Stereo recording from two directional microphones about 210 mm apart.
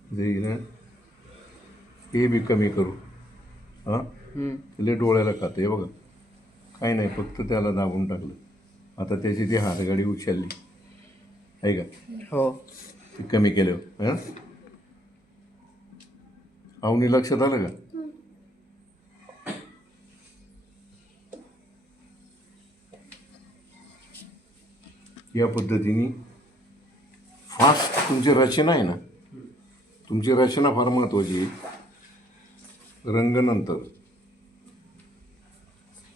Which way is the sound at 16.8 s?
15° left (ahead or behind).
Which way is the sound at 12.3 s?
10° left (ahead or behind).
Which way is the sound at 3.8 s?
15° left (ahead or behind).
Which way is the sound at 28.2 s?
20° left (ahead or behind).